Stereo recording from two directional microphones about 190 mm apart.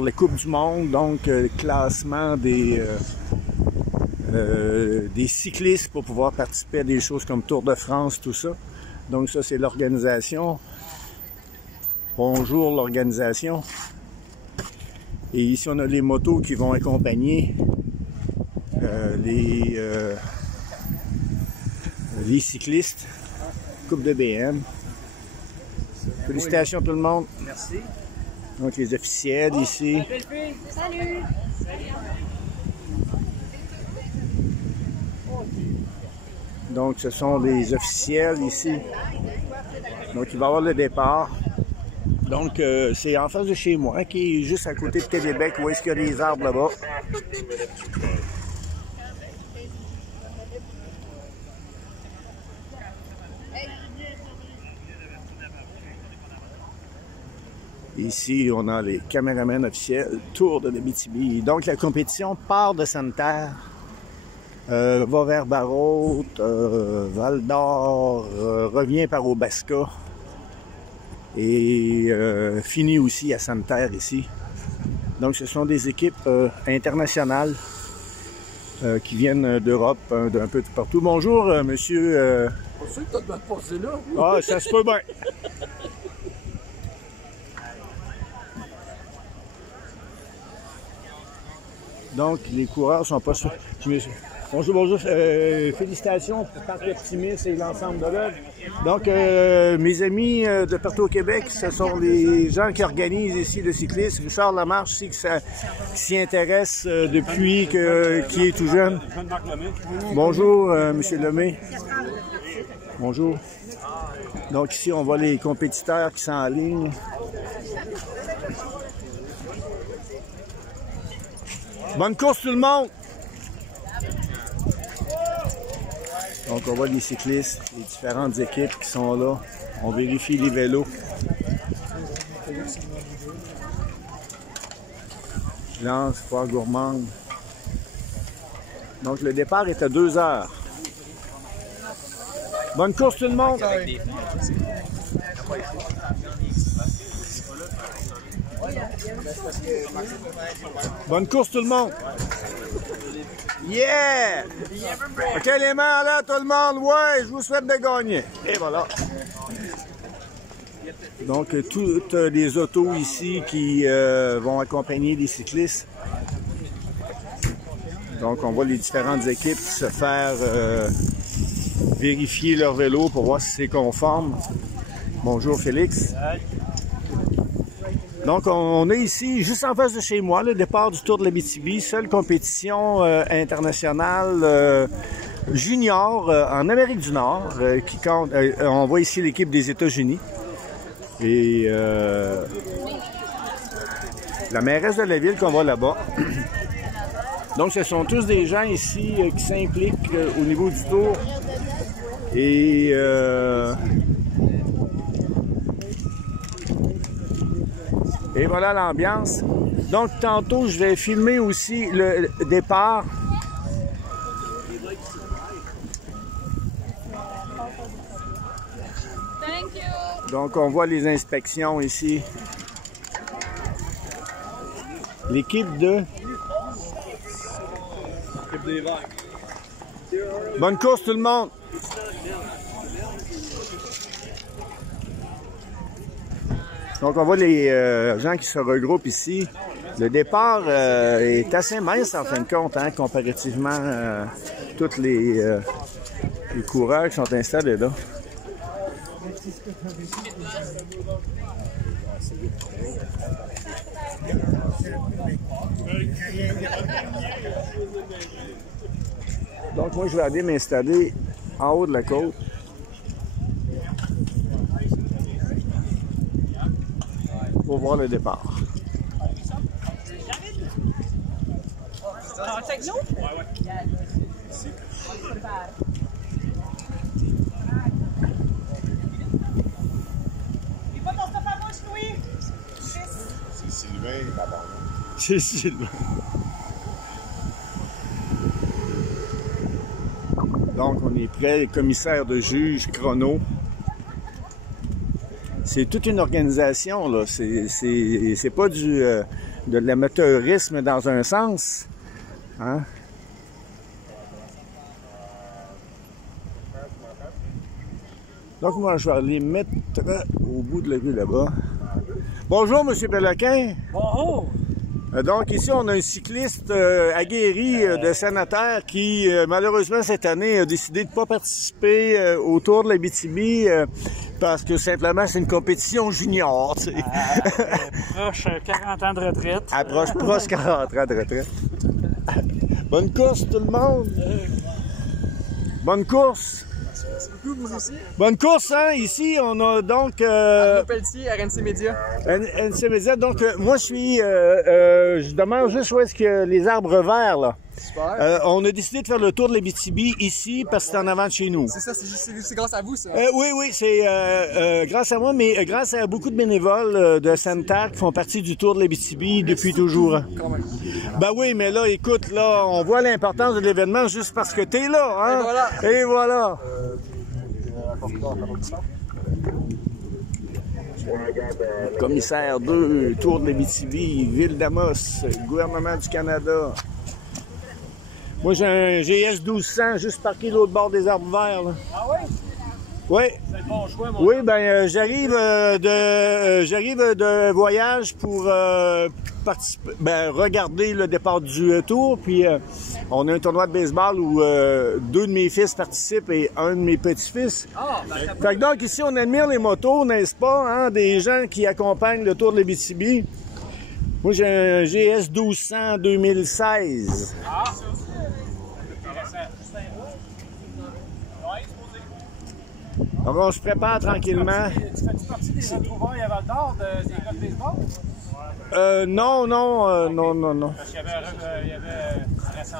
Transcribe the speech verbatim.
Les Coupes du Monde, donc euh, classement des, euh, euh, des cyclistes pour pouvoir participer à des choses comme Tour de France, tout ça. Donc ça, c'est l'organisation. Bonjour l'organisation. Et ici, on a les motos qui vont accompagner euh, les, euh, les cyclistes. Coupe de B M. Félicitations tout le monde. Merci. Donc les officiels oh, ici. Salut! Donc ce sont des officiels ici. Donc il va y avoir le départ. Donc euh, c'est en face de chez moi, qui est juste à côté de Québec, où est-ce qu'il y a des arbres là-bas. Ici, on a les caméramans officiels, Tour de l'Abitibi. Donc, la compétition part de Sainte-Terre, euh, va vers Barrault, euh, Val-d'Or, euh, revient par Aubaska et euh, finit aussi à Sainte-Terre ici. Donc, ce sont des équipes euh, internationales euh, qui viennent d'Europe, hein, d'un peu tout partout. Bonjour, euh, monsieur... Euh... On sait que tu dois te passer là. Ah, ça se peut bien. Donc, les coureurs sont pas sûrs. Bonjour, bonjour. Euh, félicitations pour Parc Optimiste et l'ensemble de l'œuvre. Donc, euh, mes amis euh, de partout au Québec, ce sont les gens qui organisent ici le cyclisme. Richard Lamarche, ici, qui s'y intéresse euh, depuis que, euh, qui est tout jeune. Bonjour, euh, monsieur Lemay. Bonjour. Donc, ici, on voit les compétiteurs qui sont en ligne. Bonne course tout le monde! Donc on voit les cyclistes, les différentes équipes qui sont là. On vérifie les vélos. Lance, foire gourmande. Donc le départ est à deux heures. Bonne course tout le monde! Bonne course tout le monde! Yeah! OK les mains là tout le monde, ouais, je vous souhaite de gagner. Et voilà. Donc toutes les autos ici qui euh, vont accompagner les cyclistes. Donc on voit les différentes équipes se faire euh, vérifier leur vélo pour voir si c'est conforme. Bonjour Félix. Donc, on est ici, juste en face de chez moi, le départ du Tour de l'Abitibi, seule compétition euh, internationale euh, junior euh, en Amérique du Nord, euh, qui compte, euh, on voit ici l'équipe des États-Unis. Et euh, la mairesse de la ville qu'on voit là-bas. Donc, ce sont tous des gens ici euh, qui s'impliquent euh, au niveau du Tour. Et... Euh, Et voilà l'ambiance. Donc, tantôt, je vais filmer aussi le départ. Thank you. Donc, on voit les inspections ici. L'équipe de... L'équipe des Vagues. Bonne course tout le monde! Donc on voit les euh, gens qui se regroupent ici. Le départ euh, est assez mince en fin de compte, hein, comparativement à euh, tous les, euh, les coureurs qui sont installés là. Donc moi je vais aller m'installer en haut de la côte. Pour voir le départ. C'est Sylvain d'abord. C'est Sylvain. Donc on est prêt, les commissaires de juge, chrono. C'est toute une organisation, là. C'est pas du euh, de l'amateurisme dans un sens. Hein? Donc moi je vais aller mettre au bout de la rue là-bas. Bonjour M. Péloquin. Bonjour. Euh, donc ici on a un cycliste euh, aguerri euh, de Saint-Nathaire qui euh, malheureusement cette année a décidé de ne pas participer euh, au Tour de l'Abitibi euh, parce que simplement c'est une compétition junior. Tu sais. euh, approche quarante ans de retraite. Approche proche quarante ans de retraite. Bonne course tout le monde. Bonne course. Bonne course, hein? Ici, on a donc... Euh, Arnaud Pelletier, R N C Média. R N C Média. Donc, euh, moi, je suis... Euh, euh, je demande juste où est-ce que les arbres verts, là. Super. Euh, on a décidé de faire le tour de l'Abitibi ici, parce que c'est en avant de chez nous. C'est ça, c'est grâce à vous, ça? Euh, oui, oui, c'est euh, euh, grâce à moi, mais euh, grâce à beaucoup de bénévoles euh, de Saint-Nathaire qui font partie du tour de l'Abitibi depuis toujours. Quand même. Ben oui, mais là, écoute, là, on voit l'importance de l'événement juste parce que t'es là, hein? Et voilà. Et voilà. Euh, Commissaire deux, Tour de l'Abitibi, Ville d'Amos, Gouvernement du Canada. Moi, j'ai un G S douze cents juste parqué l'autre bord des arbres verts. Là. Ah oui? Oui. C'est le bon choix, mon Oui, ben euh, j'arrive euh, de euh, j'arrive de voyage pour euh, participer, ben, regarder le départ du euh, tour. Puis euh, on a un tournoi de baseball où euh, deux de mes fils participent et un de mes petits-fils. Ah, ben, fait que donc ici on admire les motos, n'est-ce pas, hein, des gens qui accompagnent le Tour de l'Abitibi. Moi j'ai un G S douze cents deux mille seize. Ah. Donc on se prépare tranquillement. Tu fais-tu partie des retrouvailles à Val-d'Or des gars de baseball? Euh, non, non, euh, okay. non, non, non. Parce qu'il y avait, euh, il y avait récemment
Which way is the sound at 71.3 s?
25° left (ahead or behind).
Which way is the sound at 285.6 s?
25° left (ahead or behind).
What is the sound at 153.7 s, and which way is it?
Speech, 10° left (ahead or behind).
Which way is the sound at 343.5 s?
20° left (ahead or behind).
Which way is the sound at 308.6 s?
25° left (ahead or behind).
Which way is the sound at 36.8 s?
15° left (ahead or behind).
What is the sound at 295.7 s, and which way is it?
Speech, 25° left (ahead or behind).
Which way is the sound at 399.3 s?
15° left (ahead or behind).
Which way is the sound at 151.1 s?
35° left (ahead or behind).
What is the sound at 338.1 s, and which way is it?
Speech, 30° left (ahead or behind).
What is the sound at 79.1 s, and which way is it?
Speech, 25° left (ahead or behind).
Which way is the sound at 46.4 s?
25° left (ahead or behind).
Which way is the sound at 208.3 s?
25° left (ahead or behind).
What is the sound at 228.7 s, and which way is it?
Speech, 70° left (ahead or behind).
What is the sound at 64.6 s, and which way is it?
Speech, 20° left (ahead or behind).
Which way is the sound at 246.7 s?
15° left (ahead or behind).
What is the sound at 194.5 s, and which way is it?
Speech, 10° left (ahead or behind).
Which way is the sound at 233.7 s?
65° right (ahead or behind).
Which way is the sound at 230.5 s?
20° left (ahead or behind).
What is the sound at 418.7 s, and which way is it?
Speech, 25° left (ahead or behind).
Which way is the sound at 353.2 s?
35° left (ahead or behind).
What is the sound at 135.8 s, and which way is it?
Speech, 15° left (ahead or behind).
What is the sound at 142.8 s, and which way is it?
Speech, 20° left (ahead or behind).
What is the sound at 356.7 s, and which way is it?
Speech, 25° left (ahead or behind).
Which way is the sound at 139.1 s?
20° left (ahead or behind).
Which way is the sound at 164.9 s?
25° left (ahead or behind).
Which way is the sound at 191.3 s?
30° left (ahead or behind).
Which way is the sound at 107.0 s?
30° left (ahead or behind).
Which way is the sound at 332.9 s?
30° left (ahead or behind).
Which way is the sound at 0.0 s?
25° left (ahead or behind).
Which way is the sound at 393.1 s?
20° left (ahead or behind).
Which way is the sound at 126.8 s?
30° left (ahead or behind).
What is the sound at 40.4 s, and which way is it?
Speech, 20° left (ahead or behind).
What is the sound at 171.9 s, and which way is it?
Speech, 25° left (ahead or behind).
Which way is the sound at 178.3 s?
25° left (ahead or behind).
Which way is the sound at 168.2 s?
15° left (ahead or behind).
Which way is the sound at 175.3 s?
15° left (ahead or behind).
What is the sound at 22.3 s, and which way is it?
Speech, 25° left (ahead or behind).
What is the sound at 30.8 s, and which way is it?
Speech, 50° right (ahead or behind).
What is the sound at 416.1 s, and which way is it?
Speech, 10° right (ahead or behind).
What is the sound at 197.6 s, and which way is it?
Speech, 25° left (ahead or behind).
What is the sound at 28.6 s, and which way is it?
Speech, 20° left (ahead or behind).